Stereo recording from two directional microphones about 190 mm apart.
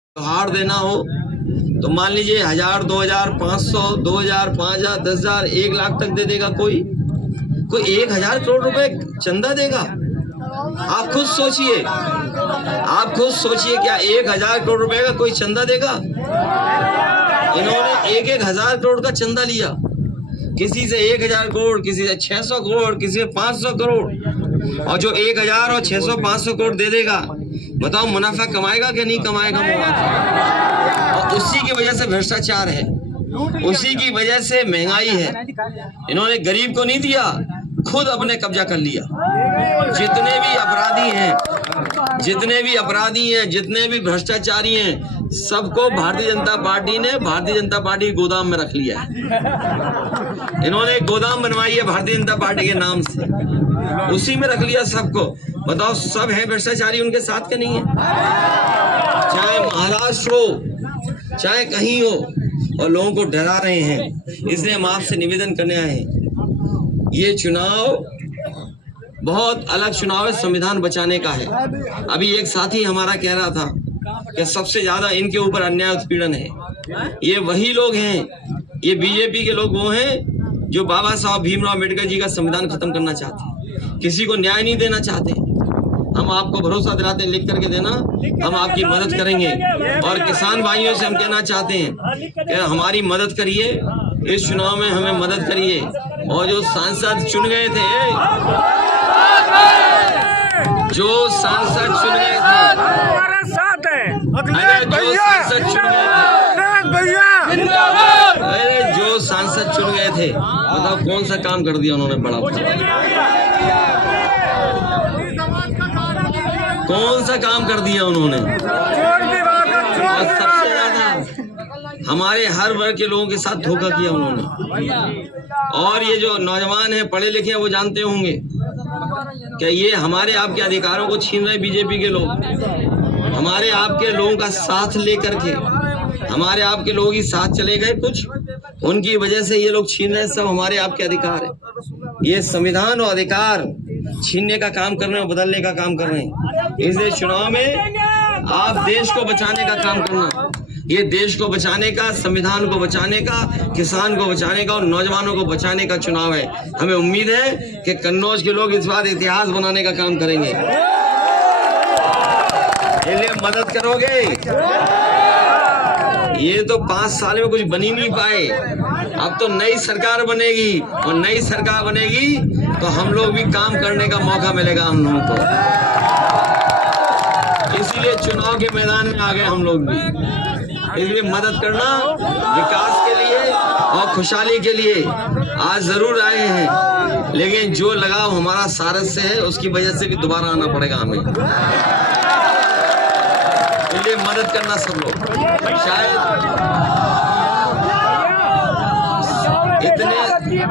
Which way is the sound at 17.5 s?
25° left (ahead or behind).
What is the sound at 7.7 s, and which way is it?
Speech, 25° left (ahead or behind).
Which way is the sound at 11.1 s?
25° left (ahead or behind).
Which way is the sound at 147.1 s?
40° left (ahead or behind).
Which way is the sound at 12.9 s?
25° left (ahead or behind).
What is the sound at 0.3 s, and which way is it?
Speech, 25° left (ahead or behind).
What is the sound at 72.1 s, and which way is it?
A man's voice, 30° left (ahead or behind).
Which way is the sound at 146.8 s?
20° left (ahead or behind).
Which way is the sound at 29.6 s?
45° left (ahead or behind).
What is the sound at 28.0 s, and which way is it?
Speech, 5° right (ahead or behind).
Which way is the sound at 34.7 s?
25° left (ahead or behind).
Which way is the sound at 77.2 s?
35° left (ahead or behind).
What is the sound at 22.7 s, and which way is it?
Speech, 5° right (ahead or behind).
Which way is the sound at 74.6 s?
35° left (ahead or behind).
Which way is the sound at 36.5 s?
30° left (ahead or behind).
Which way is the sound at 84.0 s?
35° left (ahead or behind).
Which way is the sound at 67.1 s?
60° right (ahead or behind).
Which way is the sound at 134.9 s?
35° left (ahead or behind).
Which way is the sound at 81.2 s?
35° left (ahead or behind).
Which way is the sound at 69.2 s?
25° left (ahead or behind).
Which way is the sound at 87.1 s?
30° left (ahead or behind).